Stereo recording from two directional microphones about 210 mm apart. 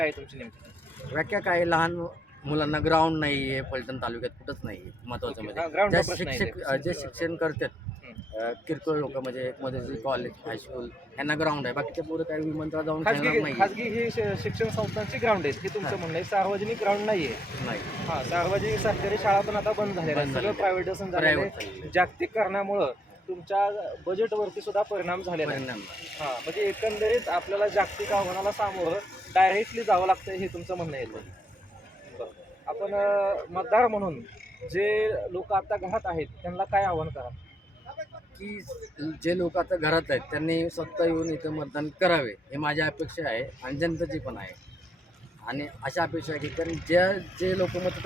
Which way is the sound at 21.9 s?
5° right (ahead or behind).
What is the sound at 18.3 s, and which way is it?
Speech, 5° right (ahead or behind).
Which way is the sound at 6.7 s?
10° left (ahead or behind).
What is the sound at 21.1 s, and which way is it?
A man's voice, 10° left (ahead or behind).